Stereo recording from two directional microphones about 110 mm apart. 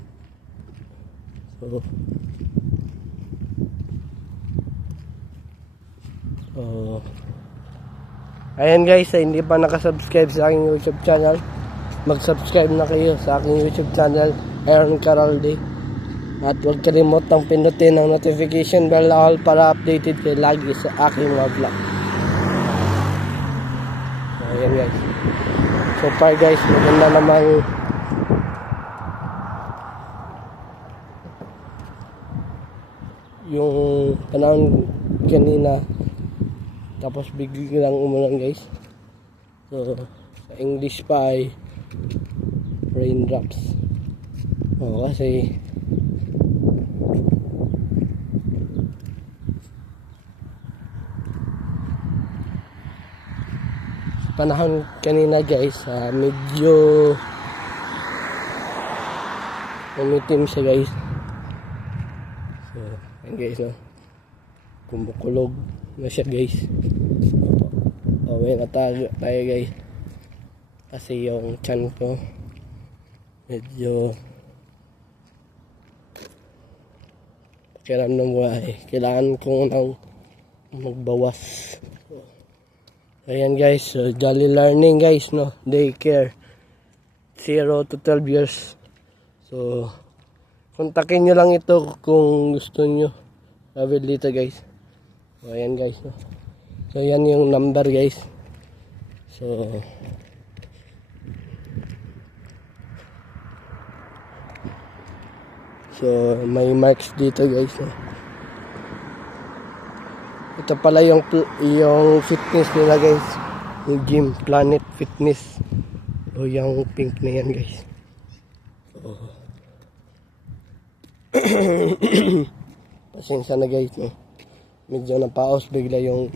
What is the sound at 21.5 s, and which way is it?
Vehicle, 50° left (ahead or behind).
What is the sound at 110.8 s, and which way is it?
Speech, 60° left (ahead or behind).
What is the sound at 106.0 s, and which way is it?
Speech, 90° left.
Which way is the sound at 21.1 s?
30° left (ahead or behind).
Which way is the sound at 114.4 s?
15° left (ahead or behind).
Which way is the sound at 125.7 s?
65° left (ahead or behind).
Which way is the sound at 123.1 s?
50° left (ahead or behind).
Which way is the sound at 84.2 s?
55° left (ahead or behind).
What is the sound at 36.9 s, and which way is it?
Speech, 65° left (ahead or behind).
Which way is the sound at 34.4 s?
90° left.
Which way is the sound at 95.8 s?
45° left (ahead or behind).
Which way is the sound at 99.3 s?
65° left (ahead or behind).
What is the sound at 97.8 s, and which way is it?
Speech, 50° left (ahead or behind).